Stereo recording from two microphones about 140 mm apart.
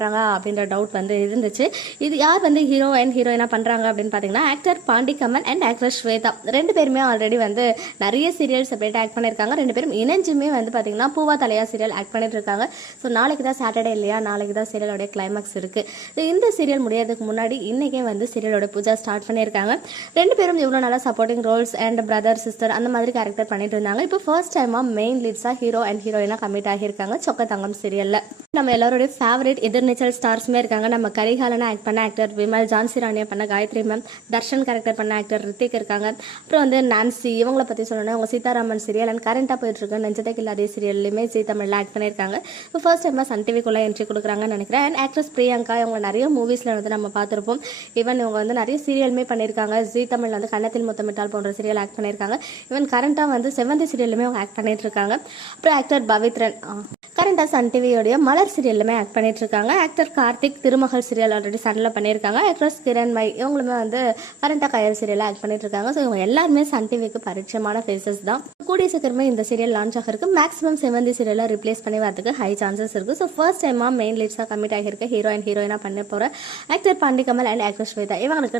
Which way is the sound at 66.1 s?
45° right (ahead or behind).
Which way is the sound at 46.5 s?
35° right (ahead or behind).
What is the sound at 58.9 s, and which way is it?
Speech, 45° right (ahead or behind).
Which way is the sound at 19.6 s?
35° right (ahead or behind).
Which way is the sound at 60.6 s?
30° right (ahead or behind).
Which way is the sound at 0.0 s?
25° right (ahead or behind).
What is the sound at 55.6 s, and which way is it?
A woman's voice, 30° right (ahead or behind).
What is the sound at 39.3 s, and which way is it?
A woman's voice, 20° right (ahead or behind).